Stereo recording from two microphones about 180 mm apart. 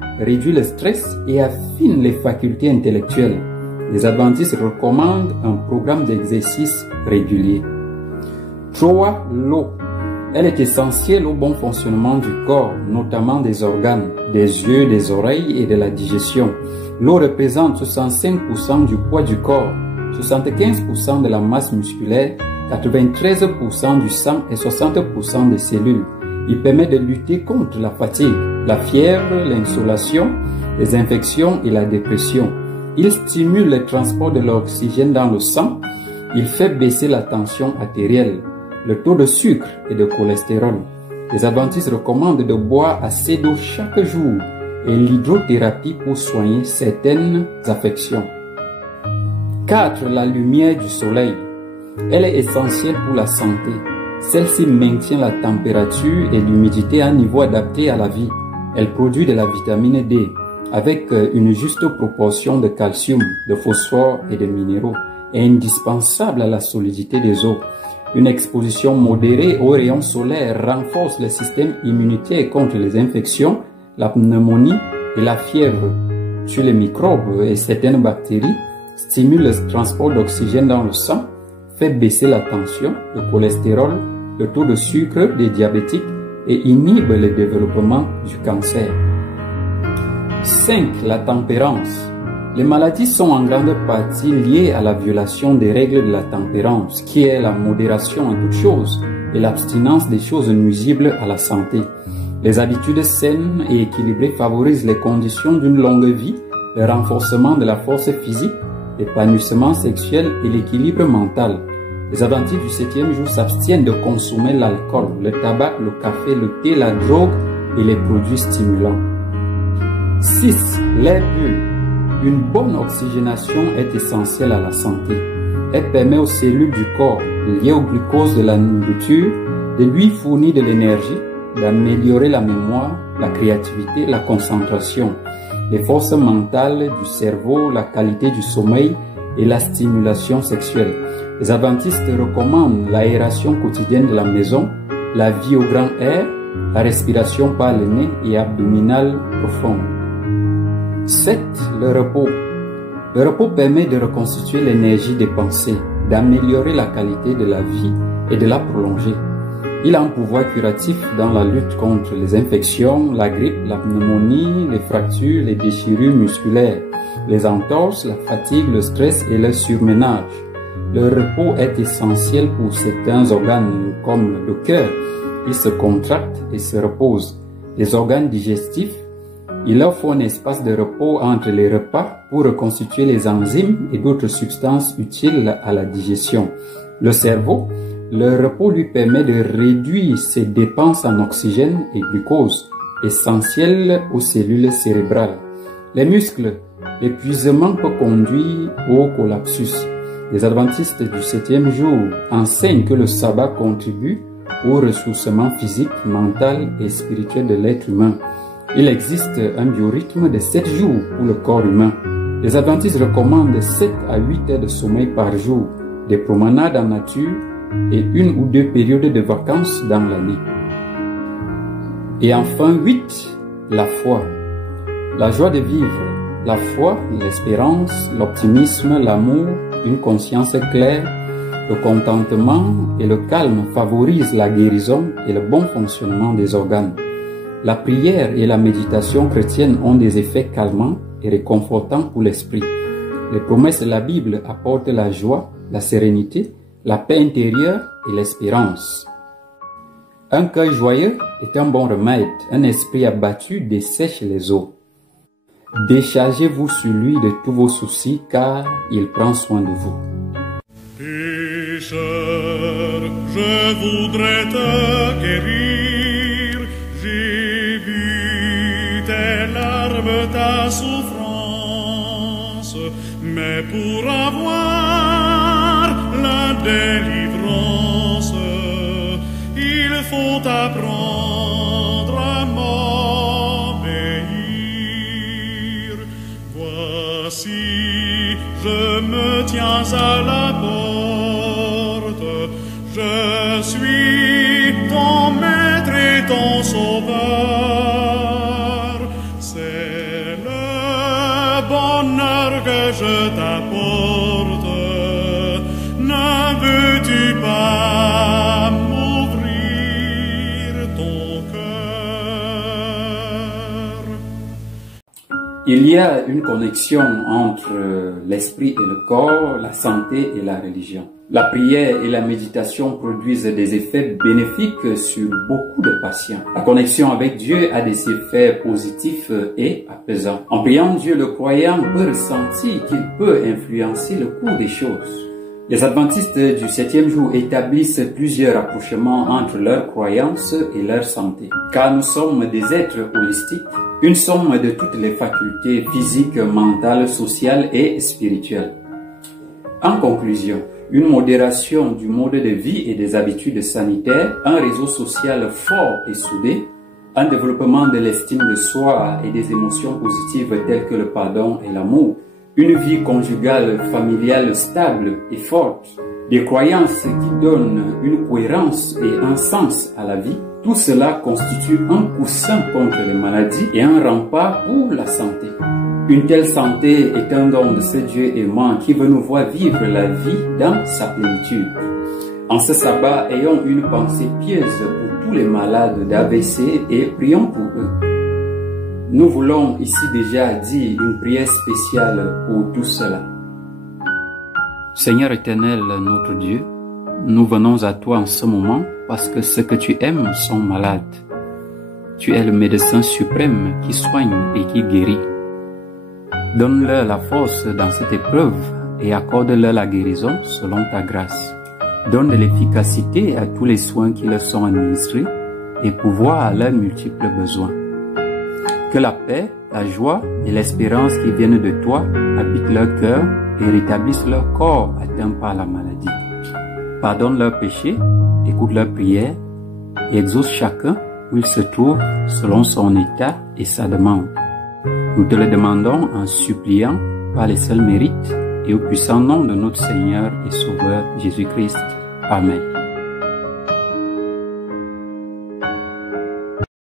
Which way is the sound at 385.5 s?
15° right (ahead or behind).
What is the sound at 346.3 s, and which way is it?
Speech, 15° right (ahead or behind).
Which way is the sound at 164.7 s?
20° right (ahead or behind).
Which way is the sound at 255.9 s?
25° right (ahead or behind).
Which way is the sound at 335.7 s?
15° right (ahead or behind).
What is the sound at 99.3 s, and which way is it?
Speech, 20° right (ahead or behind).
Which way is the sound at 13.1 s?
25° right (ahead or behind).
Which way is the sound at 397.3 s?
5° right (ahead or behind).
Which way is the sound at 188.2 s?
20° right (ahead or behind).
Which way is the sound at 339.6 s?
15° right (ahead or behind).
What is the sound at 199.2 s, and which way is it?
Speech, 20° right (ahead or behind).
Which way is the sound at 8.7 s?
20° right (ahead or behind).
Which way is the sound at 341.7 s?
15° right (ahead or behind).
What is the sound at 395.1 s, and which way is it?
Speech, centre (ahead or behind).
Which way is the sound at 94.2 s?
20° right (ahead or behind).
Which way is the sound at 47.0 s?
25° right (ahead or behind).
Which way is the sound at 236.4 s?
25° right (ahead or behind).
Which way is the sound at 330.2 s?
15° right (ahead or behind).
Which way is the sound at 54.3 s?
25° right (ahead or behind).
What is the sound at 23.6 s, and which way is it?
Speech, 20° right (ahead or behind).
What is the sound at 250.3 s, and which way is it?
Speech, 20° right (ahead or behind).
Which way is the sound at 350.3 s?
15° right (ahead or behind).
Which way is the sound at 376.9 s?
15° right (ahead or behind).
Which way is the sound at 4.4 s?
20° right (ahead or behind).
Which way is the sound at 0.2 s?
20° right (ahead or behind).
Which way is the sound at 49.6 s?
25° right (ahead or behind).